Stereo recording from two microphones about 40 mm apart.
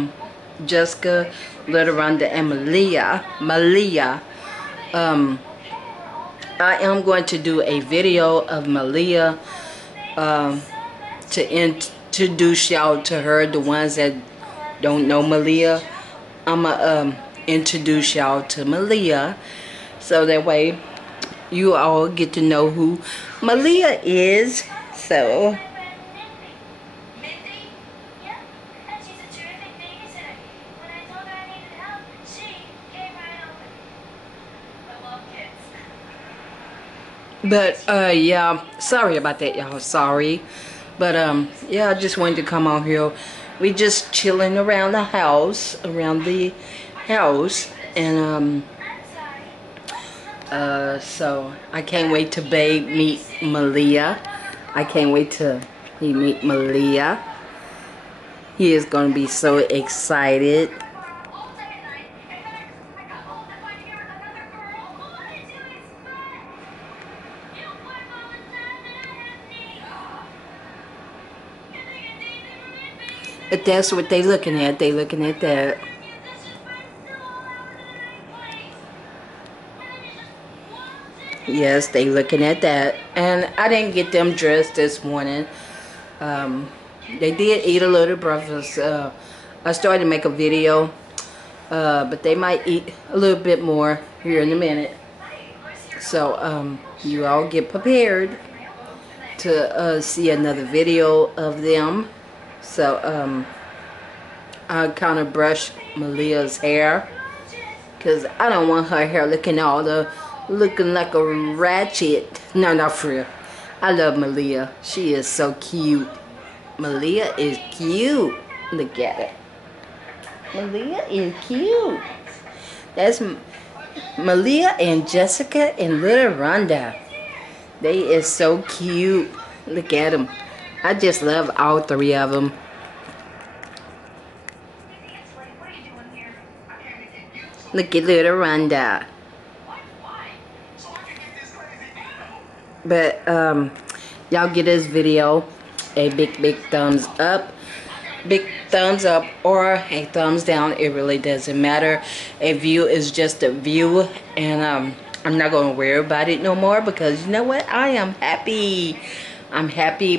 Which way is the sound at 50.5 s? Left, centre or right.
Centre.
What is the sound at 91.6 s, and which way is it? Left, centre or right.
Speech, centre.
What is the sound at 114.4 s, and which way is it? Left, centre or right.
Speech, centre.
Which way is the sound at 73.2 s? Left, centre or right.
Centre.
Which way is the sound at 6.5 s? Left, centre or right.
Centre.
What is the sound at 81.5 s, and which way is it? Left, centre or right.
A woman's voice, centre.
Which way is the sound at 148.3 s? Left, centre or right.
Centre.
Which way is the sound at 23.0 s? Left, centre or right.
Centre.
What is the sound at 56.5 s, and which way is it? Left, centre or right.
Speech, centre.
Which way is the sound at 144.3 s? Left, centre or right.
Left.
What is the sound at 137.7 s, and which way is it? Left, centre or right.
Speech, centre.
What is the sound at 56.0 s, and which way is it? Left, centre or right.
Speech, left.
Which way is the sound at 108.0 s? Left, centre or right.
Centre.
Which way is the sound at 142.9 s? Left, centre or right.
Centre.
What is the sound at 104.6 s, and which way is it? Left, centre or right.
Speech, centre.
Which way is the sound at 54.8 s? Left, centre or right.
Left.